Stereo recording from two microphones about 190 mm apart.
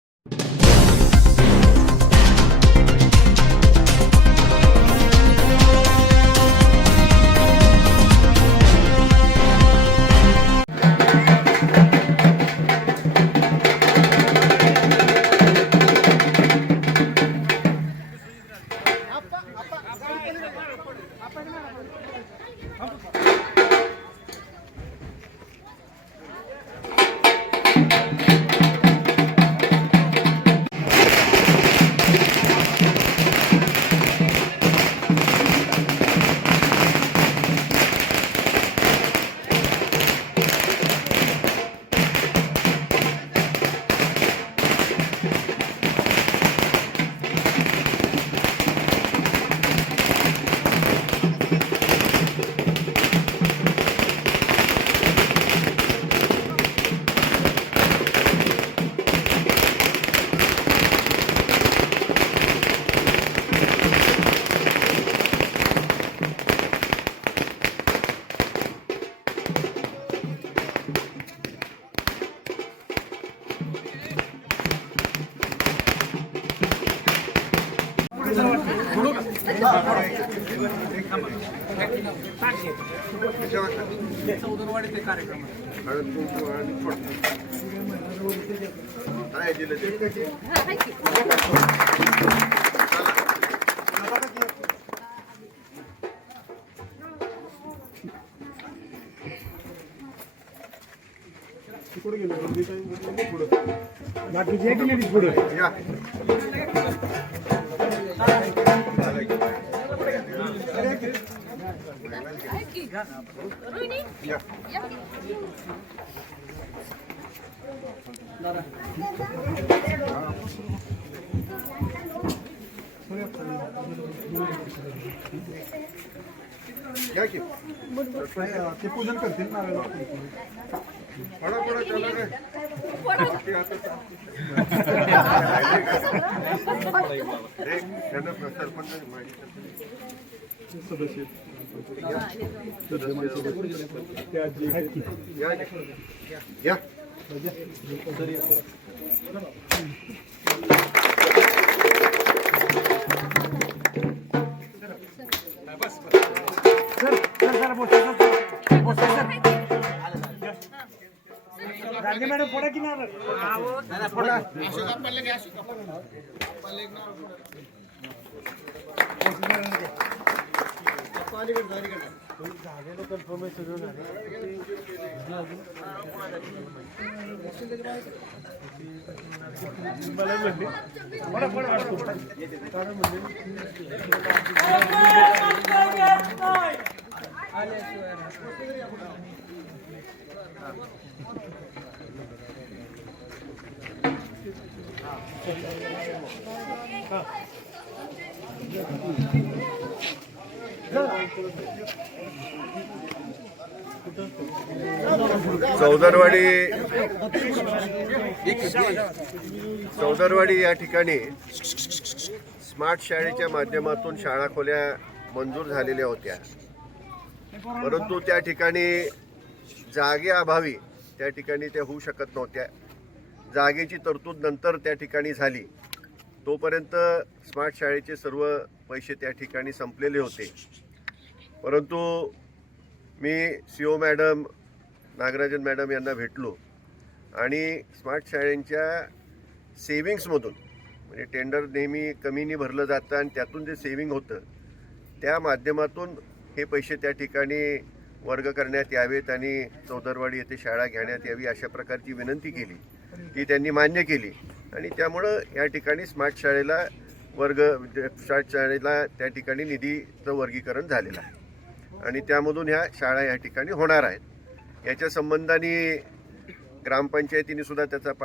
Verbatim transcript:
चौदरवाडीचे कार्यक्रम ते पूजन करतील ना पडा पडा चला सरपंच सदस्य या मॅडम फोडा की नाही फोडा झालेलं कन्फर्मेशन मला म्हणले मला पण वाटतो कारण म्हणजे चौदरवाडी चौदरवाडी या ठिकाणी स्मार्ट शाळेच्या माध्यमातून शाळा खोल्या मंजूर झालेल्या होत्या, परंतु त्या ठिकाणी जागेअभावी त्या ठिकाणी त्या होऊ शकत नव्हत्या. जागेची तरतूद नंतर त्या ठिकाणी झाली. तोपर्यंत स्मार्ट शाळेचे सर्व पैसे त्या ठिकाणी संपलेले होते. परंतु मी सी ओ मॅडम नागराजन मॅडम यांना भेटलो आणि स्मार्ट शाळेंच्या सेविंग्समधून म्हणजे टेंडर नेहमी कमीनी भरलं जातं आणि त्यातून जे सेविंग होतं त्या माध्यमातून हे पैसे त्या ठिकाणी वर्ग करण्यात यावेत आणि चौदरवाडी येथे शाळा घेण्यात यावी अशा प्रकारची विनंती केली. ती त्यांनी मान्य केली आणि त्यामुळं या ठिकाणी स्मार्ट शाळेला वर्ग स्मार्ट शाळेला त्या ठिकाणी निधीचं वर्गीकरण झालेलं आहे आणि त्यामधून ह्या शाळा या ठिकाणी होणार आहेत. याच्या संबंधाने ग्रामपंचायतीने सुद्धा त्याचा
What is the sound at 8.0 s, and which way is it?
Music, centre (ahead or behind).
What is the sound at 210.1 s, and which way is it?
Speech, 5° left (ahead or behind).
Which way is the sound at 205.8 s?
Centre (ahead or behind).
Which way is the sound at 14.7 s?
60° left (ahead or behind).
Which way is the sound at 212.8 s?
5° left (ahead or behind).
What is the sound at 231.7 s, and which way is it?
Speech, centre (ahead or behind).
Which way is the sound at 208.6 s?
60° right (ahead or behind).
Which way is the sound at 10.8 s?
60° left (ahead or behind).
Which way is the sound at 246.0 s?
Centre (ahead or behind).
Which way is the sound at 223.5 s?
5° left (ahead or behind).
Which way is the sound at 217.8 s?
Centre (ahead or behind).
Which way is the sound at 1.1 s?
Centre (ahead or behind).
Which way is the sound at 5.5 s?
Centre (ahead or behind).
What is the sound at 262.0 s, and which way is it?
A man's voice, centre (ahead or behind).